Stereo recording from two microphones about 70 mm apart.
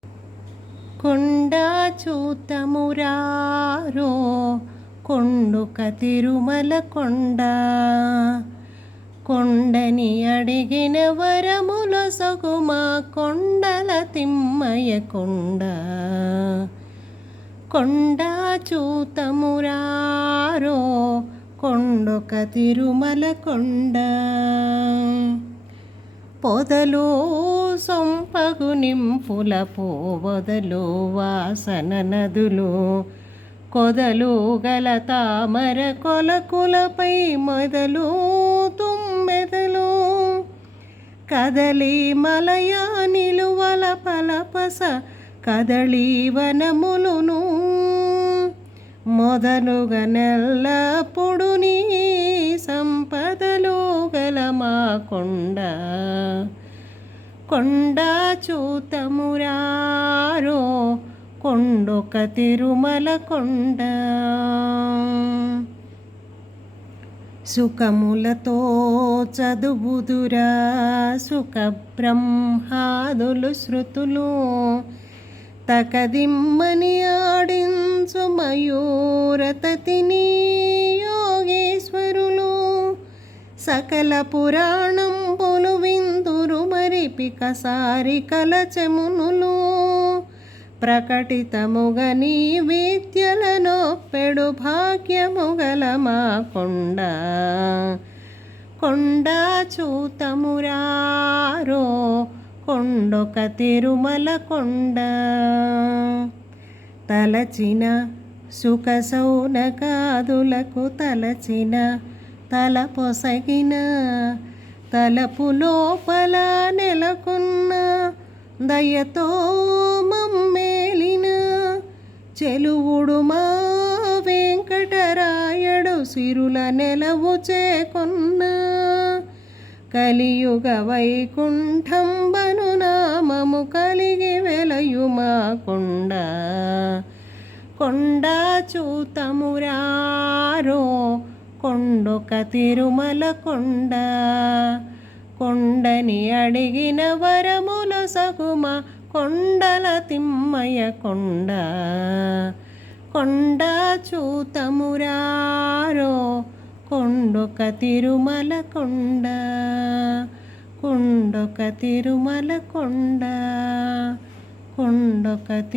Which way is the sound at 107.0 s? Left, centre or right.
Right.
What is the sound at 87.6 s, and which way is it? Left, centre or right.
Music, right.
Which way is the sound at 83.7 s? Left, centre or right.
Right.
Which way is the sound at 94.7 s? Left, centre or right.
Right.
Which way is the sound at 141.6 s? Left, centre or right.
Right.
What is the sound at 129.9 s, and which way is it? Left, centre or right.
Music, right.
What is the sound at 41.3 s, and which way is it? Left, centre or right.
Music, right.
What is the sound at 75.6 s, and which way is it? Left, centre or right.
Music, right.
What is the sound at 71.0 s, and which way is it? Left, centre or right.
Speech, right.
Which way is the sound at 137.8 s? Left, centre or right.
Right.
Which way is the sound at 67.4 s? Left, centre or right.
Right.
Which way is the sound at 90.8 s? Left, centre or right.
Right.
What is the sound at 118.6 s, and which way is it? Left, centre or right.
Music, right.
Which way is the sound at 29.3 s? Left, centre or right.
Centre.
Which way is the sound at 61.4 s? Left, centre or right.
Right.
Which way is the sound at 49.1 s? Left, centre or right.
Right.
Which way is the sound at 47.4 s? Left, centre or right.
Right.